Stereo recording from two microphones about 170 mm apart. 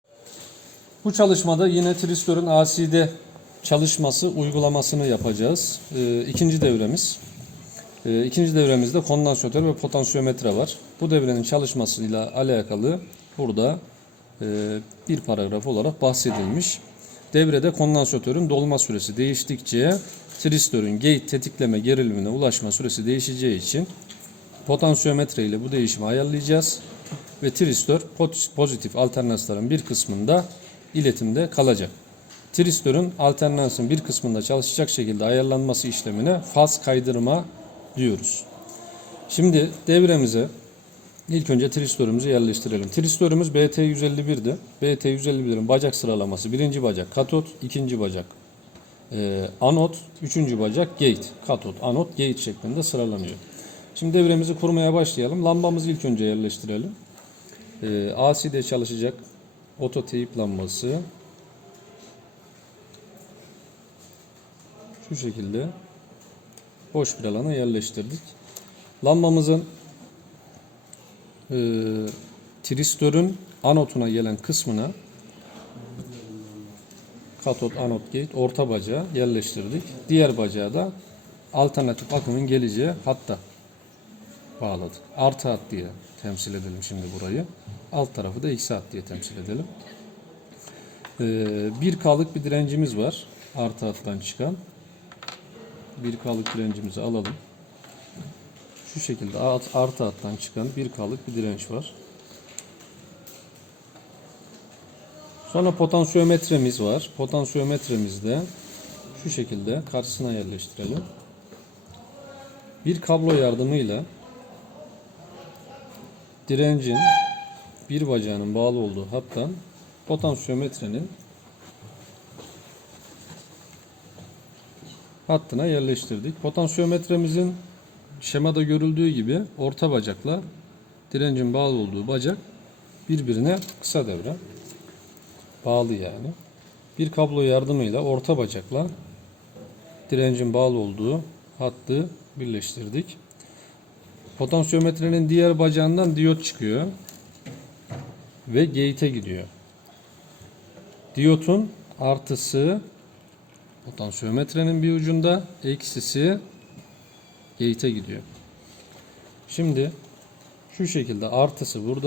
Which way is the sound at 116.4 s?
50° left (ahead or behind).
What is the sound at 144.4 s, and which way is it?
A man's voice, 55° left (ahead or behind).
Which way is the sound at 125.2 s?
60° left (ahead or behind).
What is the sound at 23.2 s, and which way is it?
Speech, 60° left (ahead or behind).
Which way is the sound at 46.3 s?
50° left (ahead or behind).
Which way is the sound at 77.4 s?
55° left (ahead or behind).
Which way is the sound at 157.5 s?
65° left (ahead or behind).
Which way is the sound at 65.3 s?
45° left (ahead or behind).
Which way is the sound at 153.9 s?
65° left (ahead or behind).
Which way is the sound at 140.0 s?
55° left (ahead or behind).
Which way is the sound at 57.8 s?
55° left (ahead or behind).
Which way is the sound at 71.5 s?
60° left (ahead or behind).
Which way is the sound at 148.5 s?
60° left (ahead or behind).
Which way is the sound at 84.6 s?
65° left (ahead or behind).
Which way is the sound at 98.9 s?
55° left (ahead or behind).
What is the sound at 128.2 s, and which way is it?
Speech, 65° left (ahead or behind).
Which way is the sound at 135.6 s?
50° left (ahead or behind).